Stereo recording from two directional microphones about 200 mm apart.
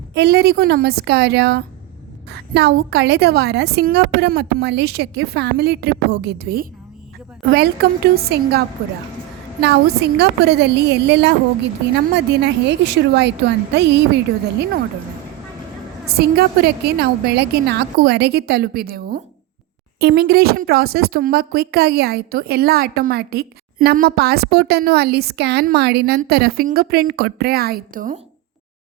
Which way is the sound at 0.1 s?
55° right (ahead or behind).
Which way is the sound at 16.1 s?
50° right (ahead or behind).